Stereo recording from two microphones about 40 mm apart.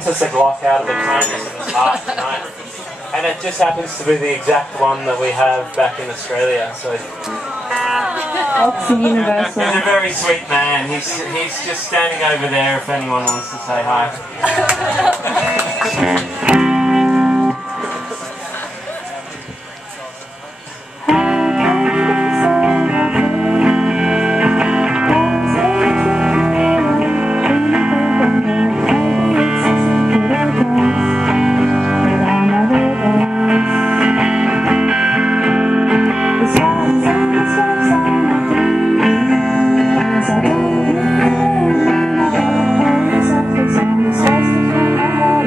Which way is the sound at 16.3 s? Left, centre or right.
Right.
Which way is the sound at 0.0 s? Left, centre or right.
Right.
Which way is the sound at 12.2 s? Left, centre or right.
Centre.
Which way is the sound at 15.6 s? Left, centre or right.
Centre.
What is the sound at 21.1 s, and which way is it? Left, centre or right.
Music, centre.